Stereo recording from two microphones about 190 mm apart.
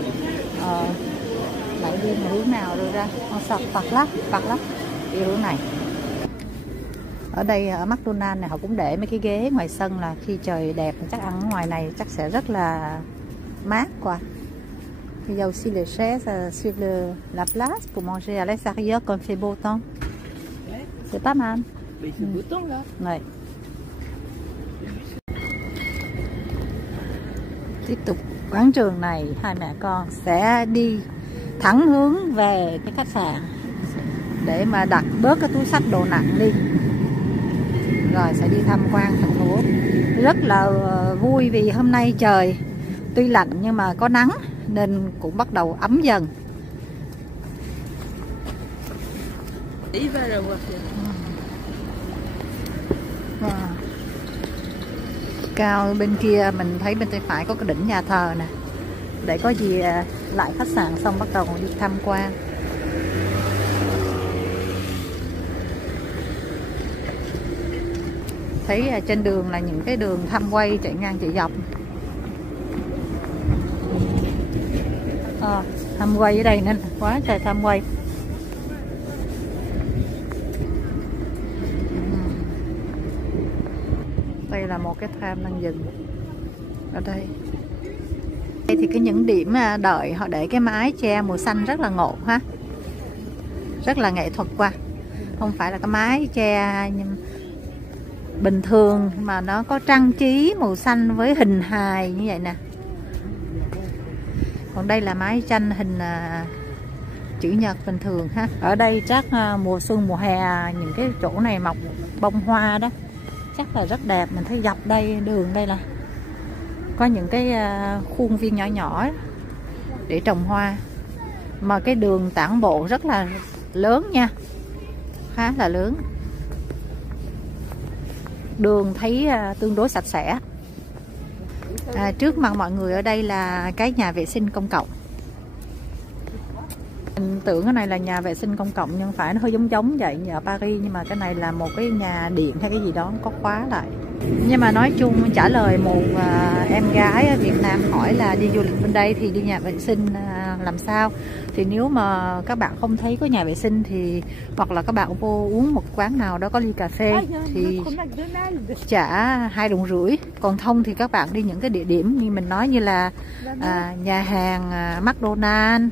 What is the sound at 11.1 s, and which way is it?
A woman's voice, 10° left (ahead or behind).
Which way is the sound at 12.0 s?
15° right (ahead or behind).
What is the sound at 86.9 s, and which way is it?
Speech, 5° left (ahead or behind).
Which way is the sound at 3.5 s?
15° left (ahead or behind).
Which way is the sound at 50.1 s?
75° left (ahead or behind).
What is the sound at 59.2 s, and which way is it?
Speech, 10° left (ahead or behind).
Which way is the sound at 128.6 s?
10° left (ahead or behind).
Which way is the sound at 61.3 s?
Centre (ahead or behind).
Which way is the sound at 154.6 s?
Centre (ahead or behind).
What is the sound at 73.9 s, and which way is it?
Train, 30° right (ahead or behind).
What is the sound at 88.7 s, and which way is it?
A woman's voice, centre (ahead or behind).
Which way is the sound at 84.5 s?
10° left (ahead or behind).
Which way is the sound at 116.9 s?
10° left (ahead or behind).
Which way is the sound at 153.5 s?
15° left (ahead or behind).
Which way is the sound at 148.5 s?
Centre (ahead or behind).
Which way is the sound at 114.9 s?
35° left (ahead or behind).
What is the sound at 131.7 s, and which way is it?
A woman's voice, centre (ahead or behind).